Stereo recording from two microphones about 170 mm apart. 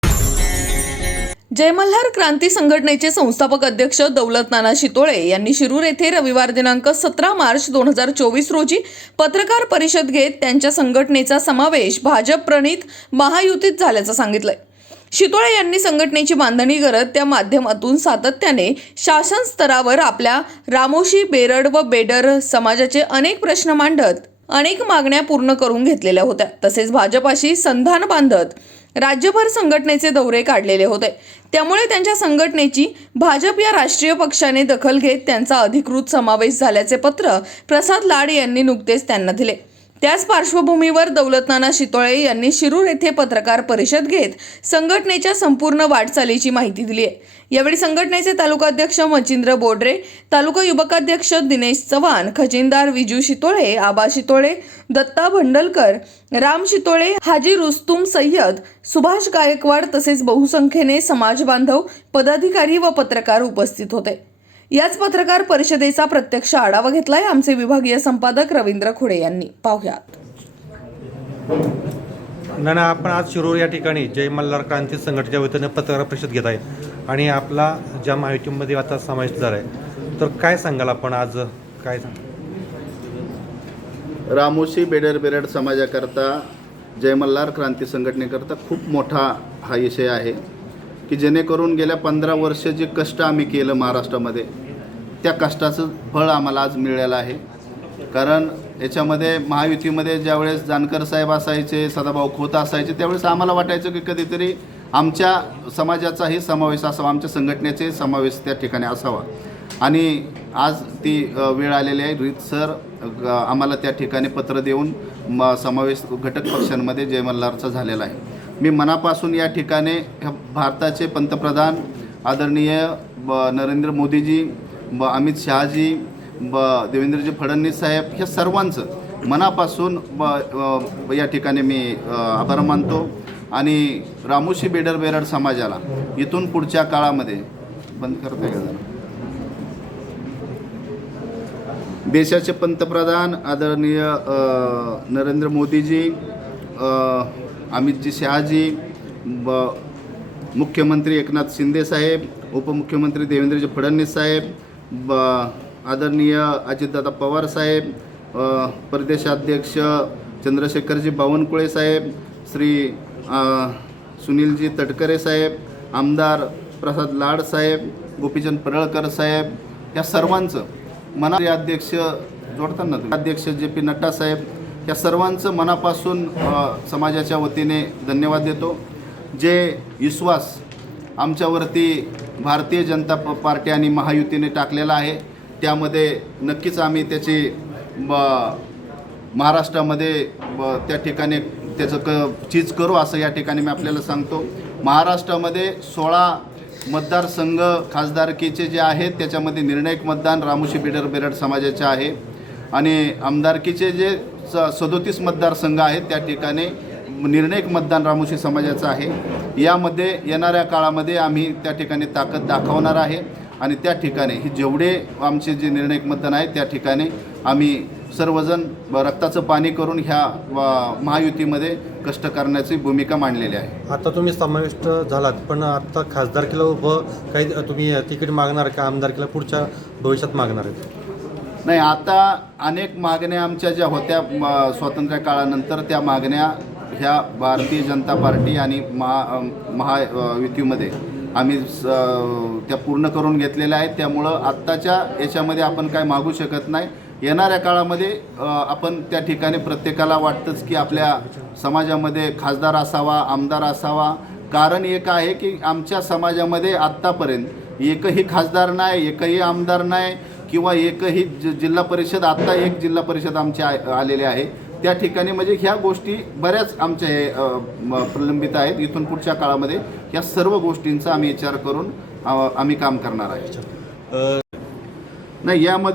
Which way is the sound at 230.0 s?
25° right (ahead or behind).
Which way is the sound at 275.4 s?
10° right (ahead or behind).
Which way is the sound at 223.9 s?
20° right (ahead or behind).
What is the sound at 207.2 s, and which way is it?
A man's voice, 5° right (ahead or behind).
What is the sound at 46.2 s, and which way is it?
A woman's voice, 5° right (ahead or behind).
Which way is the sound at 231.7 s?
5° right (ahead or behind).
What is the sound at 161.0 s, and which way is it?
A man's voice, 5° right (ahead or behind).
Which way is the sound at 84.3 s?
5° right (ahead or behind).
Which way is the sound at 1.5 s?
5° right (ahead or behind).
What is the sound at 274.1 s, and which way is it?
Speech, 20° left (ahead or behind).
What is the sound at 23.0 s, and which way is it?
Speech, 5° right (ahead or behind).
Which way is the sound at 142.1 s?
Centre (ahead or behind).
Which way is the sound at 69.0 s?
15° right (ahead or behind).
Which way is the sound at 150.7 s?
Centre (ahead or behind).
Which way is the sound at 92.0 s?
Centre (ahead or behind).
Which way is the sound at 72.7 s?
5° right (ahead or behind).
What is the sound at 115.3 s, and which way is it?
Speech, centre (ahead or behind).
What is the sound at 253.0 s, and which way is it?
Speech, 10° right (ahead or behind).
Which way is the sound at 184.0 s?
5° right (ahead or behind).